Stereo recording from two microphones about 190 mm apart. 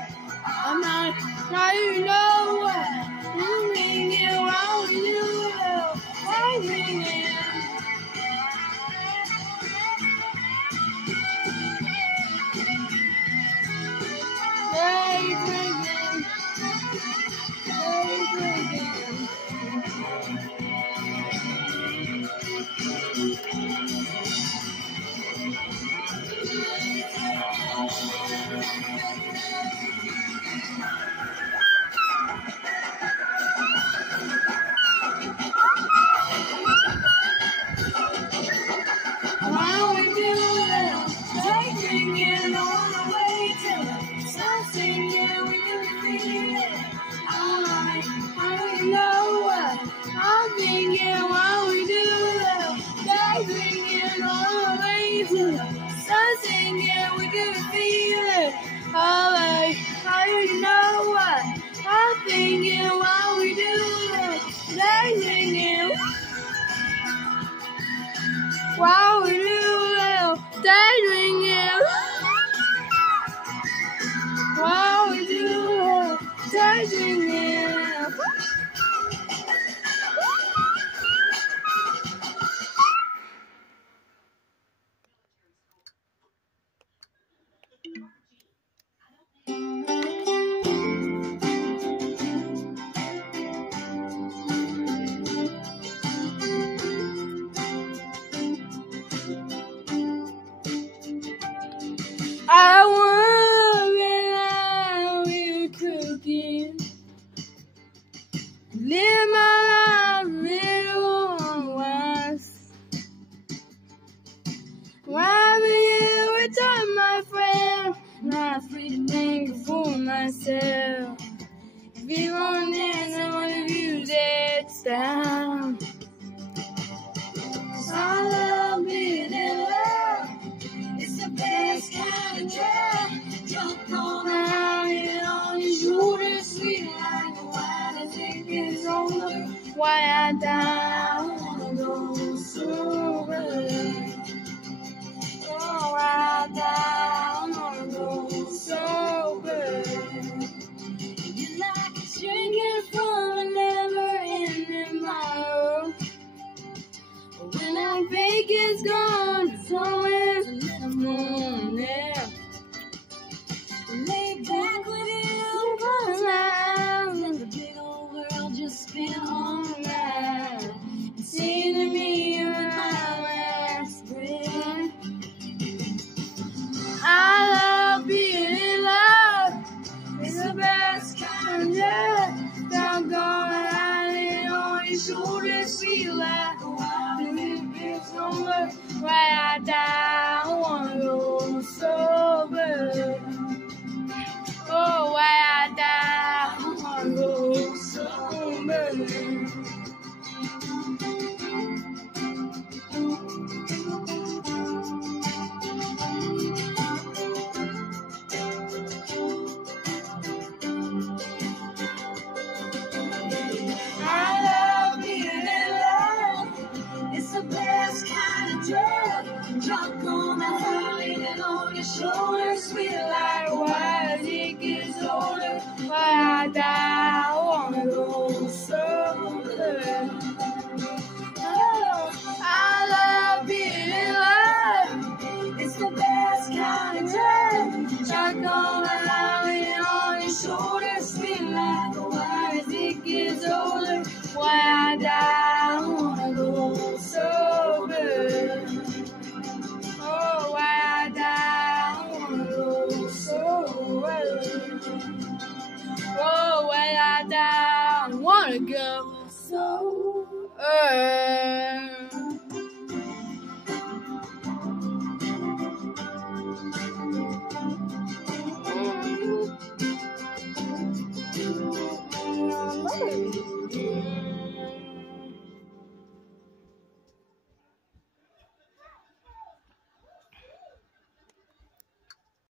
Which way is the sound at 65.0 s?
40° left (ahead or behind).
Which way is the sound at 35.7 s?
10° left (ahead or behind).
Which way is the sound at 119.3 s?
15° left (ahead or behind).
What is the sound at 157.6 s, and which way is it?
Child singing, 20° left (ahead or behind).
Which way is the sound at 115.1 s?
10° left (ahead or behind).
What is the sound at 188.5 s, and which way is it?
Child singing, 5° left (ahead or behind).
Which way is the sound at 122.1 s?
10° left (ahead or behind).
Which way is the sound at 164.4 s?
30° left (ahead or behind).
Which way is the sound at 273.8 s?
10° left (ahead or behind).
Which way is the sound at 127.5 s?
25° left (ahead or behind).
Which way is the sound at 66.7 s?
35° left (ahead or behind).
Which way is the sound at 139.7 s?
5° left (ahead or behind).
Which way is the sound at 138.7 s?
30° left (ahead or behind).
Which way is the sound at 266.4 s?
5° left (ahead or behind).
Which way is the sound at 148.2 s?
25° left (ahead or behind).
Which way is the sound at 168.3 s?
30° left (ahead or behind).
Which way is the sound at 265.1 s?
20° left (ahead or behind).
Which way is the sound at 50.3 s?
15° left (ahead or behind).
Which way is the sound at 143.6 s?
30° left (ahead or behind).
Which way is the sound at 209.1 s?
25° left (ahead or behind).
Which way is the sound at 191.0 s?
5° left (ahead or behind).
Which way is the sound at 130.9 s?
30° left (ahead or behind).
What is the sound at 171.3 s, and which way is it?
Music, 15° left (ahead or behind).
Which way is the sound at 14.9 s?
10° left (ahead or behind).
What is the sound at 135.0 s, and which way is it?
Music, 30° left (ahead or behind).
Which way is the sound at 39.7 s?
25° left (ahead or behind).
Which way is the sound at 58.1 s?
15° left (ahead or behind).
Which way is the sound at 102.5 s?
10° left (ahead or behind).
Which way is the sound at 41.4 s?
30° left (ahead or behind).